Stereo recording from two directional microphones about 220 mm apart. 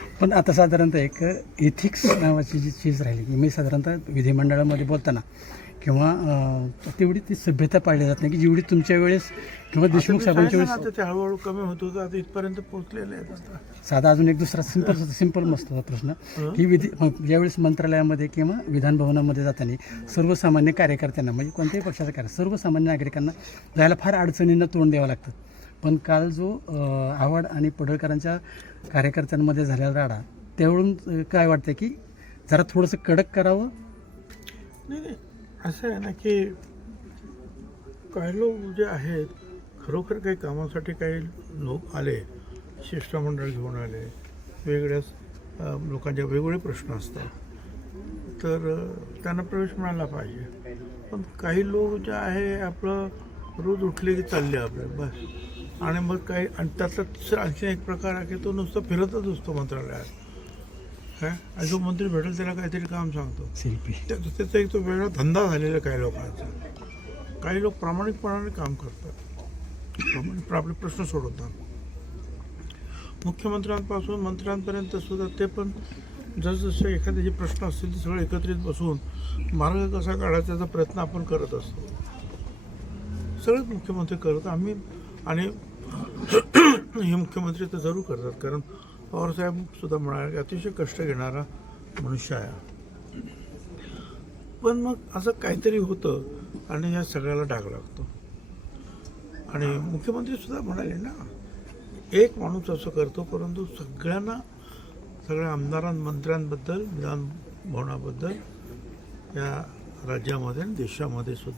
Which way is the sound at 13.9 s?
45° left (ahead or behind).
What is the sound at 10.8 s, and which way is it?
Speech, 5° right (ahead or behind).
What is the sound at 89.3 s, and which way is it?
Speech, 5° right (ahead or behind).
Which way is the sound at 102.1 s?
Centre (ahead or behind).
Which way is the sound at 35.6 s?
5° right (ahead or behind).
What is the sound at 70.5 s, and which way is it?
Speech, 5° right (ahead or behind).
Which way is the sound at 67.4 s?
5° right (ahead or behind).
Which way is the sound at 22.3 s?
45° left (ahead or behind).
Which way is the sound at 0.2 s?
45° left (ahead or behind).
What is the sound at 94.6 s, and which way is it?
A man's voice, 5° right (ahead or behind).